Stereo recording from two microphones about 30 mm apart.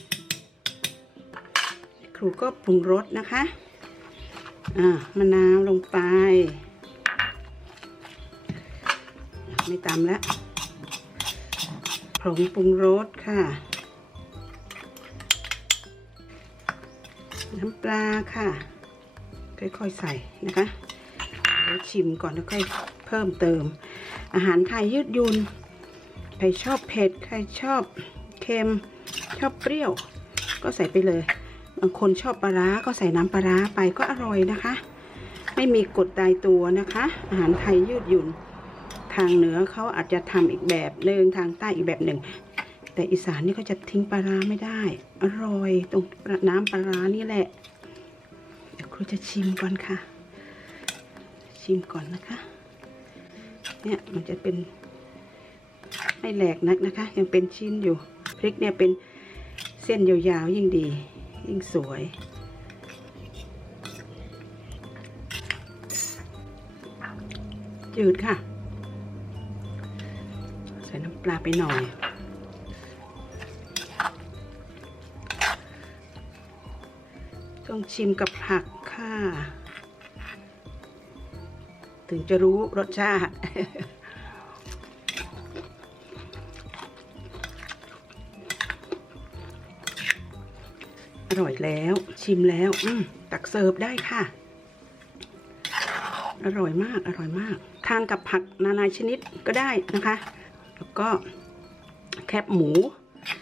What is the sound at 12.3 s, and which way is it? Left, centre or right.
Speech, centre.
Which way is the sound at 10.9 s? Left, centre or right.
Centre.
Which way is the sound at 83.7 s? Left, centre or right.
Centre.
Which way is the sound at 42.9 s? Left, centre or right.
Left.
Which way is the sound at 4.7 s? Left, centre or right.
Left.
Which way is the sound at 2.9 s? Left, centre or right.
Left.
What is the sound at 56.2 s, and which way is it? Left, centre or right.
Speech, left.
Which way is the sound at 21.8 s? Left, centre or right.
Left.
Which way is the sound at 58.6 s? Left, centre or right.
Left.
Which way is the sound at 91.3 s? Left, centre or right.
Centre.